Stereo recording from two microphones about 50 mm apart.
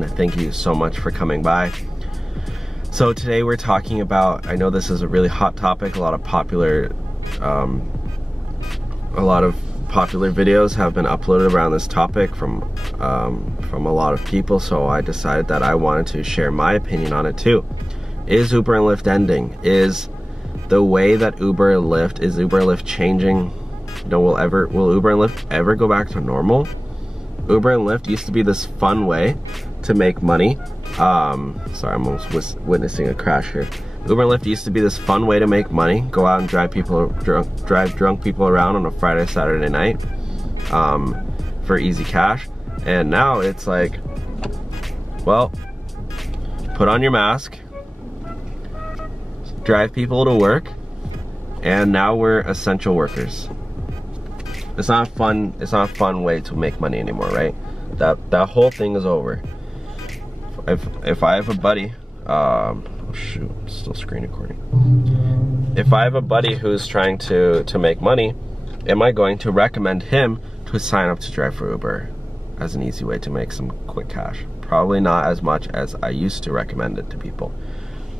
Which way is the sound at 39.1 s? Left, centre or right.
Centre.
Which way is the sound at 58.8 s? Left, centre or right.
Centre.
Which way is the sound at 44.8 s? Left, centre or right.
Centre.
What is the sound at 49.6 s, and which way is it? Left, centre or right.
Speech, centre.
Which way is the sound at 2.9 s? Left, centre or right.
Centre.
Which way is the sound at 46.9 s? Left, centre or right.
Centre.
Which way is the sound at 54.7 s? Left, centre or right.
Centre.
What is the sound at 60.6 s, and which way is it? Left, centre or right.
Speech, centre.